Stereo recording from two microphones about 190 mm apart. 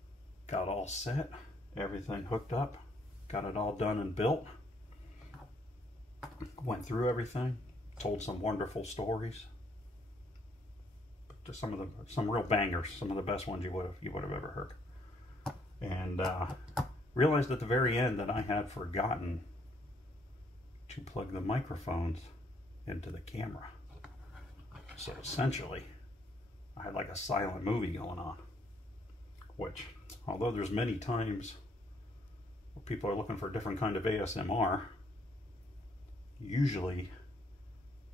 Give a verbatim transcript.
Got all set, everything hooked up, got it all done and built. Went through everything, told some wonderful stories. Just some of the some real bangers, some of the best ones you would have you would have ever heard. And uh, realized at the very end that I had forgotten to plug the microphones into the camera. So essentially, I had like a silent movie going on. Which, although there's many times where people are looking for a different kind of A S M R, usually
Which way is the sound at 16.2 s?
Centre (ahead or behind).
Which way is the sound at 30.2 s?
35° left (ahead or behind).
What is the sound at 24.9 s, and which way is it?
Speech, 35° left (ahead or behind).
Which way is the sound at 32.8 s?
35° left (ahead or behind).